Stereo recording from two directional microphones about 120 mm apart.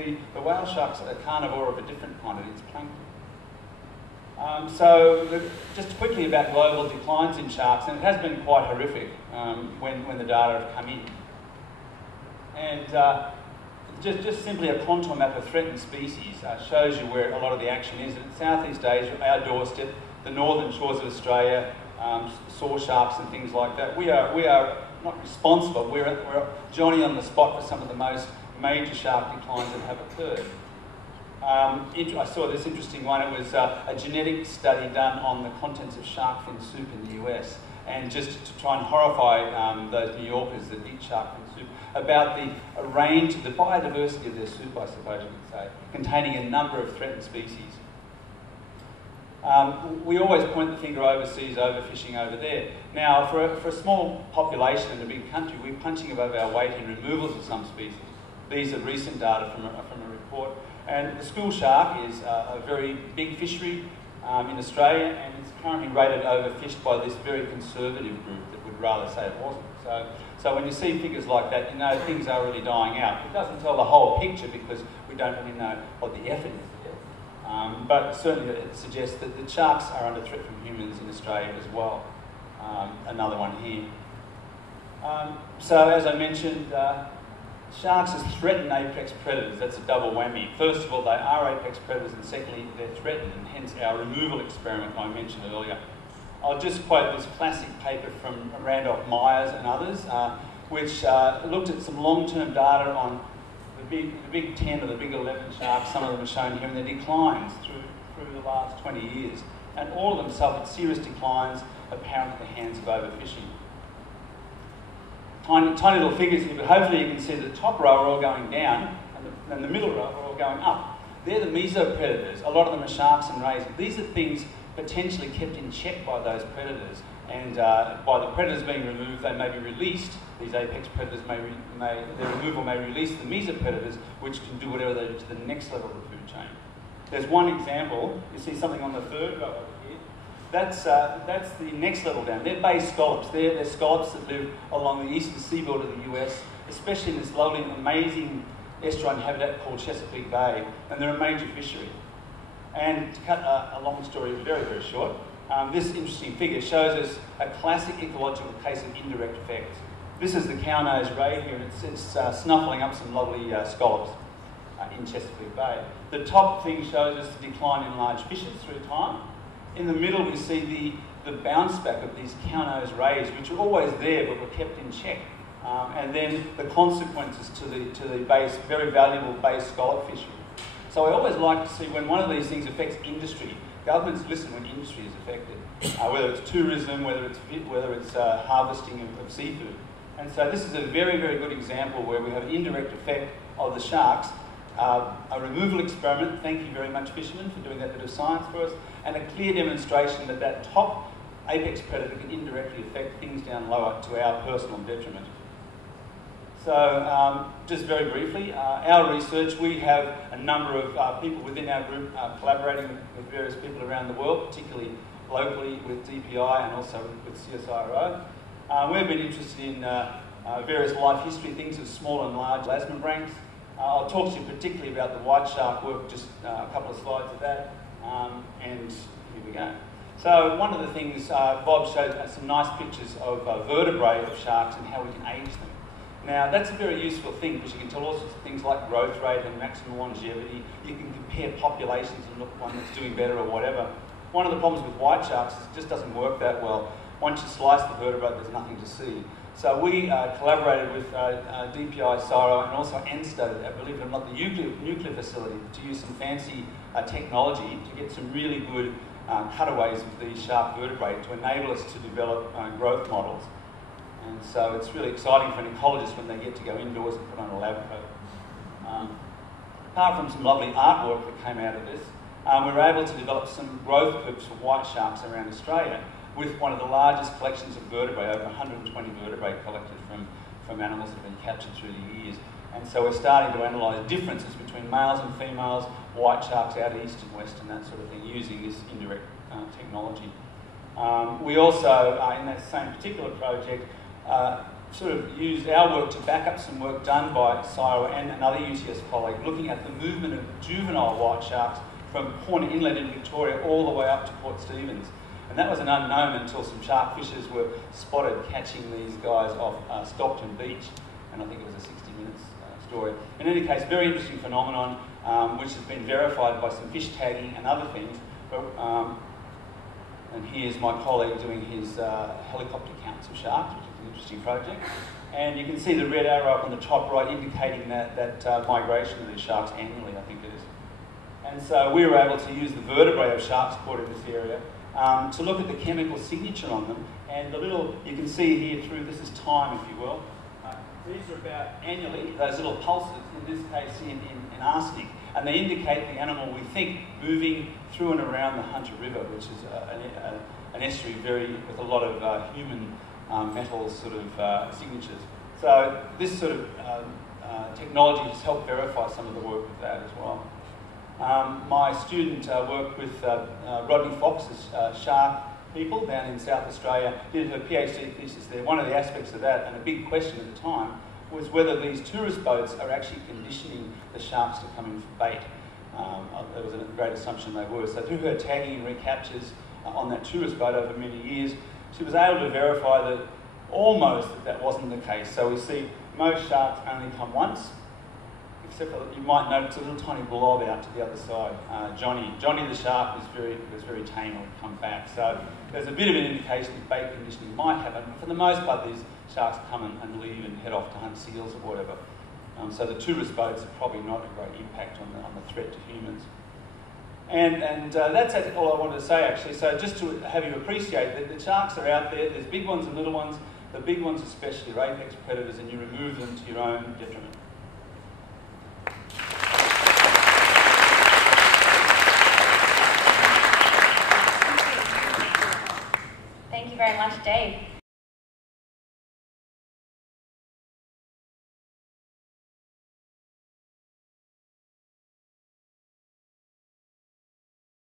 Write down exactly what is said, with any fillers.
The, the whale shark's a carnivore of a different kind, it eats plankton. Um, so, the, just quickly about global declines in sharks, and it has been quite horrific um, when, when the data have come in. And uh, just, just simply a contour map of threatened species uh, shows you where a lot of the action is. In Southeast Asia, our doorstep, the northern shores of Australia, um, saw sharks and things like that. We are, we are not responsible, we're, we're Johnny on the spot for some of the most major shark declines that have occurred. Um, I saw this interesting one. It was uh, a genetic study done on the contents of shark fin soup in the U S, and just to try and horrify um, those New Yorkers that eat shark fin soup about the range, the biodiversity of their soup, I suppose you could say, containing a number of threatened species. Um, we always point the finger overseas, overfishing over there. Now, for a, for a small population in a big country, we're punching above our weight in removals of some species. These are recent data from a, from a report. And the school shark is a, a very big fishery um, in Australia, and it's currently rated overfished by this very conservative group that would rather say it wasn't. So, so when you see figures like that, you know things are really dying out. It doesn't tell the whole picture because we don't really know what the effort is there. Um, but certainly it suggests that the sharks are under threat from humans in Australia as well. Um, another one here. Um, so as I mentioned, uh, sharks as threatened apex predators, that's a double whammy. First of all, they are apex predators, and secondly, they're threatened, and hence our removal experiment I mentioned earlier. I'll just quote this classic paper from Randolph Myers and others, uh, which uh, looked at some long-term data on the big, the big ten or the big eleven sharks, some of them are shown here, and their declines through, through the last twenty years. And all of them suffered serious declines, apparent at the hands of overfishing. Tiny, tiny little figures here, but hopefully you can see the top row are all going down, and the, and the middle row are all going up. They're the mesopredators. A lot of them are sharks and rays. These are things potentially kept in check by those predators, and uh, by the predators being removed, they may be released. These apex predators may, re may their removal may release the mesopredators, which can do whatever they do to the next level of the food chain. There's one example. You see something on the third row over here. That's, uh, that's the next level down. They're bay scallops. They're, they're scallops that live along the eastern seaboard of the U S, especially in this lovely, amazing estuarine habitat called Chesapeake Bay, and they're a major fishery. And to cut a, a long story very, very short, um, this interesting figure shows us a classic ecological case of indirect effects. This is the cow-nosed ray here, and it's, it's uh, snuffling up some lovely uh, scallops uh, in Chesapeake Bay. The top thing shows us the decline in large fishes through time. In the middle, we see the, the bounce back of these cow-nosed rays, which were always there but were kept in check. Um, and then the consequences to the, to the base, very valuable base scallop fishery. So I always like to see when one of these things affects industry, governments listen when industry is affected, uh, whether it's tourism, whether it's, whether it's uh, harvesting of, of seafood. And so this is a very, very good example where we have an indirect effect of the sharks. Uh, a removal experiment, thank you very much fishermen for doing that bit of science for us, and a clear demonstration that that top apex predator can indirectly affect things down lower to our personal detriment. So um, just very briefly, uh, our research, we have a number of uh, people within our group uh, collaborating with, with various people around the world, particularly locally with D P I and also with, with C S I R O. Uh, we've been interested in uh, uh, various life history things of small and large elasmobranchs. Uh, I'll talk to you particularly about the white shark work, just uh, a couple of slides of that, um, and Here we go. So one of the things, uh, Bob showed some nice pictures of uh, vertebrae of sharks and how we can age them. Now that's a very useful thing because you can tell all sorts of things like growth rate and maximum longevity. You can compare populations and look at one that's doing better or whatever. One of the problems with white sharks is it just doesn't work that well. Once you slice the vertebrae, there's nothing to see. So we uh, collaborated with uh, uh, D P I, CSIRO, and also ANSTO, I believe it or not, the nuclear, nuclear facility, to use some fancy uh, technology to get some really good uh, cutaways of these shark vertebrae to enable us to develop uh, growth models. And so it's really exciting for an ecologist when they get to go indoors and put on a lab coat. Um, apart from some lovely artwork that came out of this, um, we were able to develop some growth curves for white sharks around Australia with one of the largest collections of vertebrae, over one hundred twenty vertebrae collected from, from animals that have been captured through the years. And so we're starting to analyse differences between males and females, white sharks out east and west and that sort of thing, using this indirect uh, technology. Um, we also, uh, in that same particular project, uh, sort of used our work to back up some work done by CSIRO and another U T S colleague, looking at the movement of juvenile white sharks from Corner Inlet in Victoria all the way up to Port Stephens. And that was an unknown until some shark fishers were spotted catching these guys off uh, Stockton Beach. And I think it was a sixty minutes uh, story. In any case, very interesting phenomenon, um, which has been verified by some fish tagging and other things. But, um, and here's my colleague doing his uh, helicopter counts of sharks, which is an interesting project. And you can see the red arrow up on the top right indicating that, that uh, migration of these sharks annually, I think it is. And so we were able to use the vertebrae of sharks caught in this area Um, to look at the chemical signature on them, and the little, you can see here through, this is time if you will, uh, these are about annually, those little pulses, in this case in, in, in arsenic, and they indicate the animal we think moving through and around the Hunter River, which is a, a, an estuary very, with a lot of uh, human um, metals sort of uh, signatures. So this sort of um, uh, technology has helped verify some of the work of that as well. Um, my student uh, worked with uh, uh, Rodney Fox's uh, shark people down in South Australia, did her PhD thesis there. One of the aspects of that, and a big question at the time, was whether these tourist boats are actually conditioning the sharks to come in for bait. Um, there was a great assumption they were. So through her tagging and recaptures uh, on that tourist boat over many years, she was able to verify that almost that, that wasn't the case. So we see most sharks only come once, except for, you might notice a little tiny blob out to the other side. Uh, Johnny, Johnny the shark was very, was very tame and would come back. So there's a bit of an indication that bait conditioning might happen. But for the most part, these sharks come and, and leave and head off to hunt seals or whatever. Um, so the tourist boats are probably not a great impact on the, on the threat to humans. And, and uh, that's all I wanted to say actually. So just to have you appreciate that the sharks are out there. There's big ones and little ones. The big ones especially are apex predators, and you remove them to your own detriment. Thank you very much, Dave.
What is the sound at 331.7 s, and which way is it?
A man's voice, 35° right (ahead or behind).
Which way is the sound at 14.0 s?
35° right (ahead or behind).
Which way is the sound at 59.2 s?
30° right (ahead or behind).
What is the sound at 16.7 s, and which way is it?
A man's voice, 30° right (ahead or behind).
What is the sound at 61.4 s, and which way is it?
A man's voice, 35° right (ahead or behind).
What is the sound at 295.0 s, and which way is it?
A man's voice, 25° right (ahead or behind).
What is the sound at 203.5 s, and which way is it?
A man's voice, 35° right (ahead or behind).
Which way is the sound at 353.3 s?
40° right (ahead or behind).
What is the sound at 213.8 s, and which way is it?
A man's voice, 35° right (ahead or behind).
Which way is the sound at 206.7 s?
40° right (ahead or behind).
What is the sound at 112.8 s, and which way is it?
A man's voice, 40° right (ahead or behind).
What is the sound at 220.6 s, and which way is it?
A man's voice, 35° right (ahead or behind).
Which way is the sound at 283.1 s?
35° right (ahead or behind).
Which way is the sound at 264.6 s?
30° right (ahead or behind).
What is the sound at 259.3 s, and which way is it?
A man's voice, 40° right (ahead or behind).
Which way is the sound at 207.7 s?
35° right (ahead or behind).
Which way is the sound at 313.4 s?
35° right (ahead or behind).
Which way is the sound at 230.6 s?
35° right (ahead or behind).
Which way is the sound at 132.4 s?
35° right (ahead or behind).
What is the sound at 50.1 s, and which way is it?
A man's voice, 35° right (ahead or behind).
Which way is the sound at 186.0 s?
40° right (ahead or behind).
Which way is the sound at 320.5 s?
35° right (ahead or behind).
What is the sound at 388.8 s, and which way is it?
A man's voice, 35° right (ahead or behind).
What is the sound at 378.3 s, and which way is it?
A man's voice, 40° right (ahead or behind).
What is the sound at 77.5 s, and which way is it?
A man's voice, 35° right (ahead or behind).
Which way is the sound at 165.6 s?
40° right (ahead or behind).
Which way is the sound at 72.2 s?
35° right (ahead or behind).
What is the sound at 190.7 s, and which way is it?
A man's voice, 40° right (ahead or behind).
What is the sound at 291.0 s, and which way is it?
A man's voice, 30° right (ahead or behind).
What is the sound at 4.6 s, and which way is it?
A man's voice, 40° right (ahead or behind).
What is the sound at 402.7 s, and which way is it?
A man's voice, 40° right (ahead or behind).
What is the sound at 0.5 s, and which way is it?
A man's voice, 35° right (ahead or behind).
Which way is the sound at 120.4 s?
35° right (ahead or behind).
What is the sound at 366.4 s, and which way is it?
A man's voice, 35° right (ahead or behind).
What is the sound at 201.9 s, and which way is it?
A man's voice, 35° right (ahead or behind).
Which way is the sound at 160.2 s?
35° right (ahead or behind).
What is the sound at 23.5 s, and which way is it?
A man's voice, 35° right (ahead or behind).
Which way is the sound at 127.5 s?
40° right (ahead or behind).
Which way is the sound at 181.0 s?
35° right (ahead or behind).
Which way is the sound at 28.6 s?
40° right (ahead or behind).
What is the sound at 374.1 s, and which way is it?
A man's voice, 40° right (ahead or behind).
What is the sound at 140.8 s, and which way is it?
A man's voice, 35° right (ahead or behind).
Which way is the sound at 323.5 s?
30° right (ahead or behind).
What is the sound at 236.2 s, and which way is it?
Speech, 35° right (ahead or behind).